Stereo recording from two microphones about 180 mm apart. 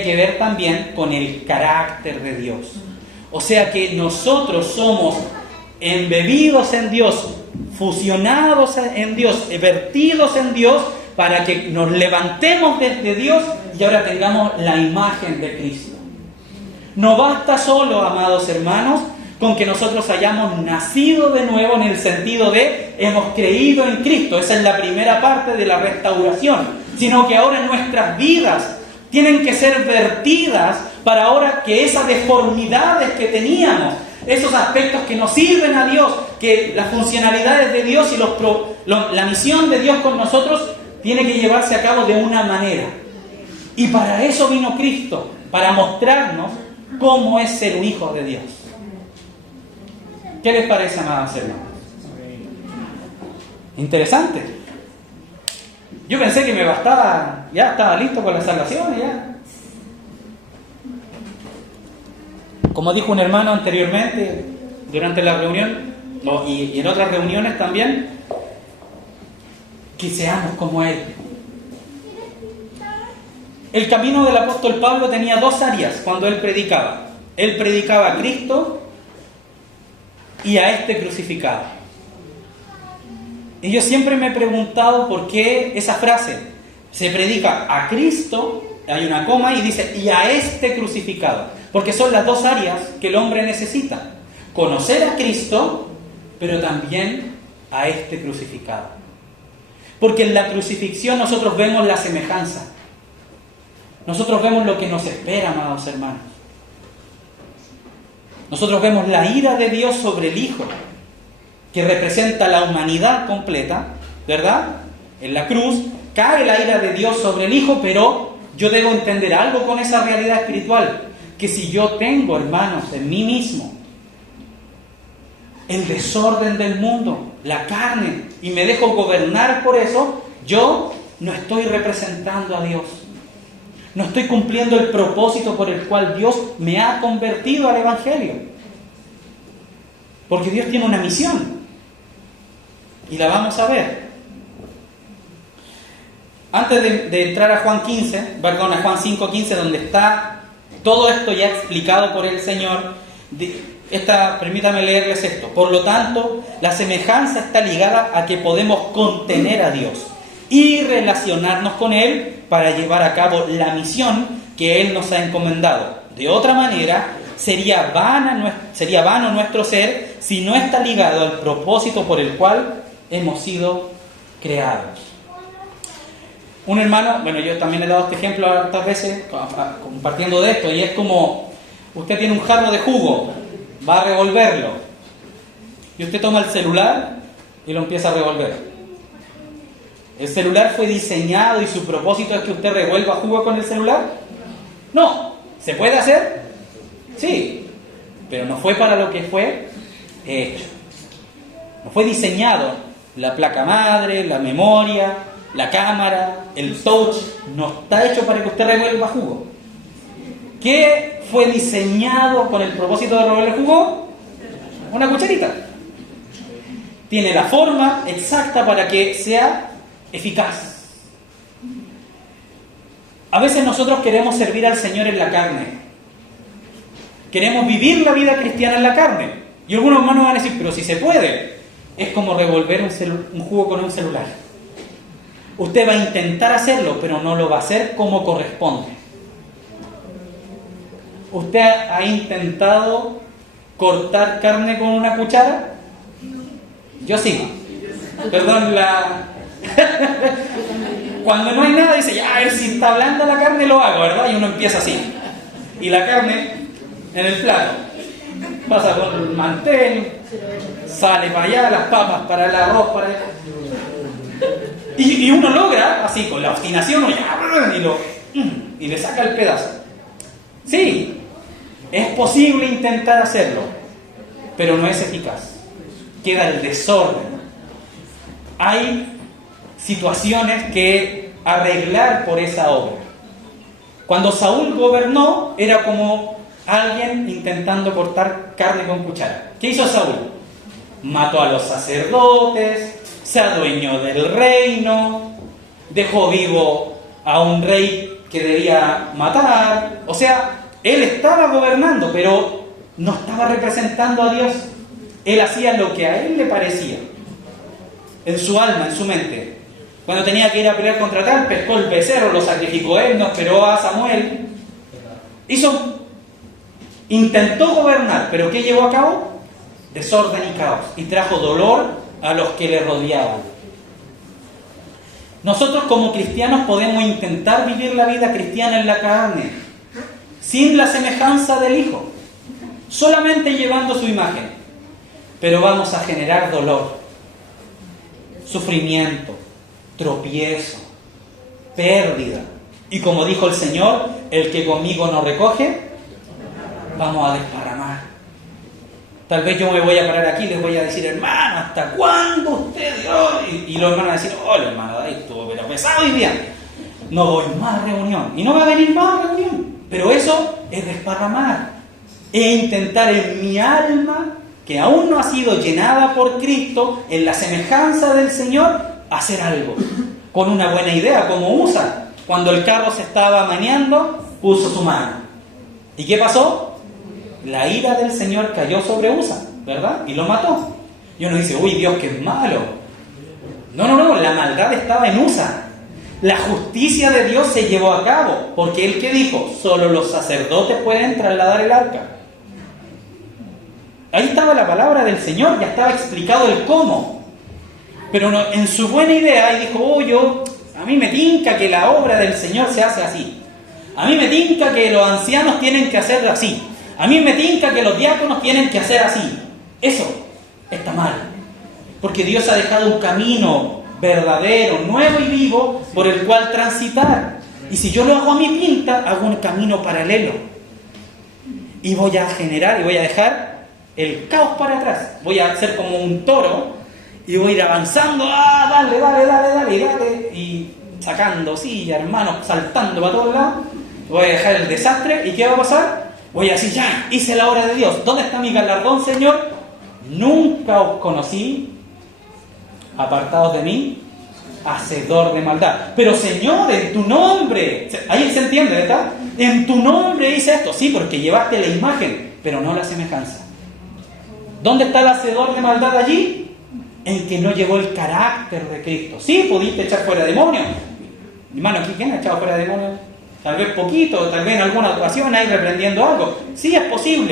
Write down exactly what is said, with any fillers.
que ver también con el carácter de Dios. O sea que nosotros somos embebidos en Dios, fusionados en Dios, vertidos en Dios, para que nos levantemos desde Dios y ahora tengamos la imagen de Cristo. No basta solo, amados hermanos, con que nosotros hayamos nacido de nuevo en el sentido de hemos creído en Cristo. Esa es la primera parte de la restauración. Sino que ahora nuestras vidas tienen que ser vertidas para ahora que esas deformidades que teníamos, esos aspectos que nos sirven a Dios, que las funcionalidades de Dios y los pro, lo, la misión de Dios con nosotros tiene que llevarse a cabo de una manera. Y para eso vino Cristo, para mostrarnos cómo es ser un hijo de Dios. ¿Qué les parece, amados hermanos? Interesante. Yo pensé que me bastaba, ya estaba listo con la salvación, ya. Como dijo un hermano anteriormente, durante la reunión, no, y, y en otras reuniones también, que seamos como Él. El camino del apóstol Pablo tenía dos áreas cuando él predicaba. Él predicaba a Cristo y a este crucificado. Y yo siempre me he preguntado por qué esa frase. Se predica a Cristo, hay una coma y dice, y a este crucificado. Porque son las dos áreas que el hombre necesita. Conocer a Cristo, pero también a este crucificado. Porque en la crucifixión nosotros vemos la semejanza. Nosotros vemos lo que nos espera, amados hermanos. Nosotros vemos la ira de Dios sobre el Hijo, que representa la humanidad completa, ¿verdad? En la cruz cae la ira de Dios sobre el Hijo, pero yo debo entender algo con esa realidad espiritual, que si yo tengo, hermanos, en mí mismo el desorden del mundo, la carne, y me dejo gobernar por eso, yo no estoy representando a Dios. No estoy cumpliendo el propósito por el cual Dios me ha convertido al Evangelio. Porque Dios tiene una misión. Y la vamos a ver. Antes de, de entrar a Juan quince, perdón, a Juan cinco quince, donde está todo esto ya explicado por el Señor, esta, permítame leerles esto. Por lo tanto, la semejanza está ligada a que podemos contener a Dios y relacionarnos con Él para llevar a cabo la misión que Él nos ha encomendado. De otra manera, sería, vana, sería vano nuestro ser si no está ligado al propósito por el cual hemos sido creados. Un hermano, bueno, yo también he dado este ejemplo hartas veces compartiendo de esto, y es como usted tiene un jarro de jugo, va a revolverlo, y usted toma el celular y lo empieza a revolver. ¿El celular fue diseñado y su propósito es que usted revuelva jugo con el celular? No. ¿Se puede hacer? Sí. Pero no fue para lo que fue hecho. No fue diseñado. La placa madre, la memoria, la cámara, el touch, no está hecho para que usted revuelva jugo. ¿Qué fue diseñado con el propósito de revolver jugo? Una cucharita. Tiene la forma exacta para que sea eficaz. A veces nosotros queremos servir al Señor en la carne. Queremos vivir la vida cristiana en la carne. Y algunos hermanos van a decir, pero si se puede. Es como revolver un, celu- un jugo con un celular. Usted va a intentar hacerlo, pero no lo va a hacer como corresponde. ¿Usted ha intentado cortar carne con una cuchara? Yo sí. Perdón, la... Cuando no hay nada, dice, ya, a ver si está blanda la carne, lo hago, ¿verdad? Y uno empieza así. Y la carne en el plato. Pasa por el mantel, sale para allá, las papas para el arroz, para allá. Y, y uno logra, así, con la obstinación, y, lo, y le saca el pedazo. Sí, es posible intentar hacerlo, pero no es eficaz. Queda el desorden. Hay situaciones que arreglar por esa obra. Cuando Saúl gobernó, era como alguien intentando cortar carne con cuchara. ¿Qué hizo Saúl? Mató a los sacerdotes, se adueñó del reino, dejó vivo a un rey que debía matar. O sea, él estaba gobernando, pero no estaba representando a Dios. Él hacía lo que a él le parecía, en su alma, en su mente. Cuando tenía que ir a pelear contra tal, pescó el becerro, lo sacrificó él, no esperó a Samuel. Hizo, intentó gobernar, pero ¿qué llevó a cabo? Desorden y caos, y trajo dolor a los que le rodeaban. Nosotros como cristianos podemos intentar vivir la vida cristiana en la carne, sin la semejanza del Hijo, solamente llevando su imagen, pero vamos a generar dolor, sufrimiento, tropiezo, pérdida. Y como dijo el Señor, el que conmigo no recoge, vamos a desparramar. Tal vez yo me voy a parar aquí y les voy a decir, hermano, ¿hasta cuándo usted dio? Y, y los hermanos van a decir, oh, el hermano de ahí estuvo pero pesado y bien. No voy más a reunión. Y no va a venir más a reunión. Pero eso es desparramar. Es intentar en mi alma, que aún no ha sido llenada por Cristo, en la semejanza del Señor, hacer algo. Con una buena idea, como Usa. Cuando el carro se estaba meneando, puso su mano. ¿Y qué pasó? La ira del Señor cayó sobre Usa, ¿verdad? Y lo mató. Y uno dice, uy, Dios, qué malo. No, no, no, la maldad estaba en Usa. La justicia de Dios se llevó a cabo, porque Él, ¿qué dijo? Solo los sacerdotes pueden trasladar el arca. Ahí estaba la palabra del Señor, ya estaba explicado el cómo. Pero no, en su buena idea, y dijo, oh, yo, a mí me tinca que la obra del Señor se hace así. A mí me tinca que los ancianos tienen que hacerlo así. A mí me tinca que los diáconos tienen que hacer así. Eso está mal. Porque Dios ha dejado un camino verdadero, nuevo y vivo por el cual transitar. Y si yo lo hago a mi pinta, hago un camino paralelo. Y voy a generar y voy a dejar el caos para atrás. Voy a ser como un toro y voy a ir avanzando. Ah, dale, dale, dale, dale, dale. Y sacando, sí, hermanos, saltando para todos lados. Voy a dejar el desastre. ¿Y qué va a pasar? Voy a decir, ya, hice la obra de Dios. ¿Dónde está mi galardón, Señor? Nunca os conocí, apartados de mí, hacedor de maldad. Pero, Señor, en tu nombre, ahí se entiende, ¿verdad? En tu nombre hice esto. Sí, porque llevaste la imagen, pero no la semejanza. ¿Dónde está el hacedor de maldad allí? En que no llevó el carácter de Cristo. Sí, pudiste echar fuera demonios. Hermano, ¿aquí quién ha echado fuera demonios? Tal vez poquito, tal vez en alguna ocasión ahí reprendiendo algo. Sí, es posible.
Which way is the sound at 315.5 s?
45° right (ahead or behind).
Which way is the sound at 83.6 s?
45° right (ahead or behind).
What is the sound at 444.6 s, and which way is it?
A man's voice, 40° right (ahead or behind).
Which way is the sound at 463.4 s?
40° right (ahead or behind).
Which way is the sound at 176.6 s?
40° right (ahead or behind).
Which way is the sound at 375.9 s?
40° right (ahead or behind).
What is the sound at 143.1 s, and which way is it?
A woman's voice, 40° right (ahead or behind).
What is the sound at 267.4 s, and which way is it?
A woman's voice, 40° right (ahead or behind).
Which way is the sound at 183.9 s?
40° right (ahead or behind).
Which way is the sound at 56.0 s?
45° right (ahead or behind).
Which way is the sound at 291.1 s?
45° right (ahead or behind).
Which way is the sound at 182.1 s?
40° right (ahead or behind).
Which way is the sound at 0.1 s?
35° right (ahead or behind).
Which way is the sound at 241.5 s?
40° right (ahead or behind).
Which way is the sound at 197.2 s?
40° right (ahead or behind).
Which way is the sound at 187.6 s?
35° right (ahead or behind).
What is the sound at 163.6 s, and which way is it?
Speech, 40° right (ahead or behind).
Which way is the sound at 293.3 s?
45° right (ahead or behind).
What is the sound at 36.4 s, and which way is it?
A man's voice, 45° right (ahead or behind).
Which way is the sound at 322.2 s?
40° right (ahead or behind).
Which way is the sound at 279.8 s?
40° right (ahead or behind).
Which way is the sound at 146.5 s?
40° right (ahead or behind).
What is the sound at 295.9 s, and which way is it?
A man's voice, 40° right (ahead or behind).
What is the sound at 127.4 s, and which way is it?
A man's voice, 40° right (ahead or behind).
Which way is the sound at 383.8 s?
45° right (ahead or behind).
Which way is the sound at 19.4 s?
45° right (ahead or behind).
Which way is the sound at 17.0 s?
35° right (ahead or behind).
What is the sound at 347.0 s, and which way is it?
A man's voice, 35° right (ahead or behind).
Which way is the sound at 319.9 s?
45° right (ahead or behind).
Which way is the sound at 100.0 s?
45° right (ahead or behind).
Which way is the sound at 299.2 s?
40° right (ahead or behind).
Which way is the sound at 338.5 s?
35° right (ahead or behind).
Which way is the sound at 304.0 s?
45° right (ahead or behind).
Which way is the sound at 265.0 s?
40° right (ahead or behind).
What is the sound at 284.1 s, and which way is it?
A man's voice, 40° right (ahead or behind).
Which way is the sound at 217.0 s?
45° right (ahead or behind).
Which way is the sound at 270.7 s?
50° right (ahead or behind).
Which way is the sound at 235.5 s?
40° right (ahead or behind).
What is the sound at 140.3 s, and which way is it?
A woman's voice, 40° right (ahead or behind).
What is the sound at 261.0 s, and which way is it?
A man's voice, 45° right (ahead or behind).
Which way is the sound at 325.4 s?
40° right (ahead or behind).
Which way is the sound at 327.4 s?
40° right (ahead or behind).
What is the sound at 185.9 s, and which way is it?
Speech, 40° right (ahead or behind).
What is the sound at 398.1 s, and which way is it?
A woman's voice, 45° right (ahead or behind).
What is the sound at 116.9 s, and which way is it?
A man's voice, 35° right (ahead or behind).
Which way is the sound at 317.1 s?
45° right (ahead or behind).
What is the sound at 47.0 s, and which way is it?
Speech, 40° right (ahead or behind).